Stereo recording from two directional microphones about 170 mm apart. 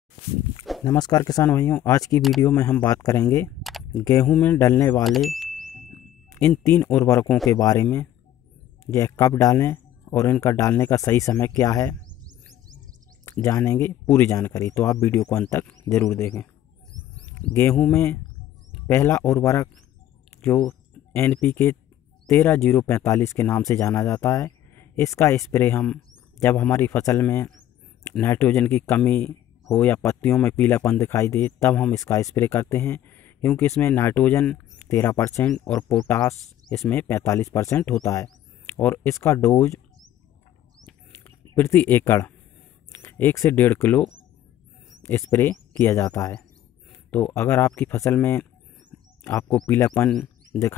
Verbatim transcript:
नमस्कार किसान भाइयों, आज की वीडियो में हम बात करेंगे गेहूं में डलने वाले इन तीन उर्वरकों के बारे में। यह कब डालें और इनका डालने का सही समय क्या है, जानेंगे पूरी जानकारी। तो आप वीडियो को अंत तक ज़रूर देखें। गेहूं में पहला उर्वरक जो एन पी के तेरह जीरो पैंतालीस के नाम से जाना जाता है, इसका स्प्रे हम जब हमारी फसल में नाइट्रोजन की कमी हो या पत्तियों में पीलापन दिखाई दे तब हम इसका स्प्रे करते हैं, क्योंकि इसमें नाइट्रोजन तेरह परसेंट और पोटास इसमें पैंतालीस परसेंट होता है। और इसका डोज प्रति एकड़ एक से डेढ़ किलो स्प्रे किया जाता है। तो अगर आपकी फसल में आपको पीलापन दिखा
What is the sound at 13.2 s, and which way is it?
Speech, 20° left (ahead or behind).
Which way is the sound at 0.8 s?
25° left (ahead or behind).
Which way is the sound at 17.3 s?
15° left (ahead or behind).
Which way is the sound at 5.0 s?
Centre (ahead or behind).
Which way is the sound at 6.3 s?
15° left (ahead or behind).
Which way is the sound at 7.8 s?
10° left (ahead or behind).